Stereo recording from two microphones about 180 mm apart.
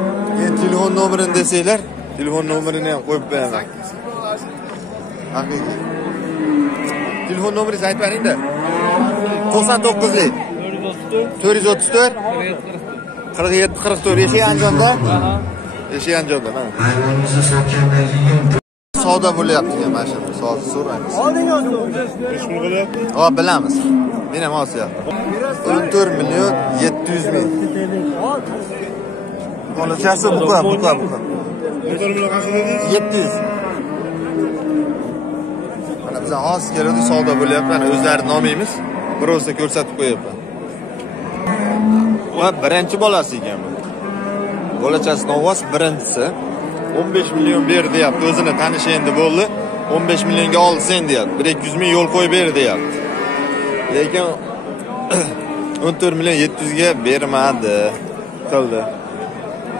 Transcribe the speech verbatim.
Endi telefon nomerini desanglar, telefon nomerini ham qo'yib beraman. Haqiqiy. Telefon nomeringizni aytib bering-da. to'qson to'qqizlik to'rt yuz o'ttiz to'rt qirq yetti qirq to'rt Yashil Andijonda. Yashil Andijonda mana. Savdo bo'lyapti degan mashina. Savdo so'raymiz. Oldinga o'tib. Ha, bilamiz. Men ham osyapti. o'n to'rt million yetti yuz ming. Qolachasi buqa, buqa, buqa. o'n to'rt million qancha dedingiz? yetti yuz. Mana biz hozir keladi, savdo bo'lyapti. Mana o'zlari nomimiz. Birovsa ko'rsatib qo'yapman. Va birinchi bolasi ekan bu. Bolachasi Novvos birinchisi. o'n besh million ber deyapti. O'zini tanishi endi bo'ldi. o'n besh millionga olsen deyapti. bir ikki yuz ming yo'l qo'yib ber deyapti. Lekin o'n to'rt million yetti yuz ga bermadi. Qildi.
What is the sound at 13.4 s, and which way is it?
Speech, 10° right (ahead or behind).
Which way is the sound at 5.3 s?
25° right (ahead or behind).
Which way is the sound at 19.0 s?
Centre (ahead or behind).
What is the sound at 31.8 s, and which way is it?
A man's voice, 55° right (ahead or behind).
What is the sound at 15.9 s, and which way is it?
Speech, 5° right (ahead or behind).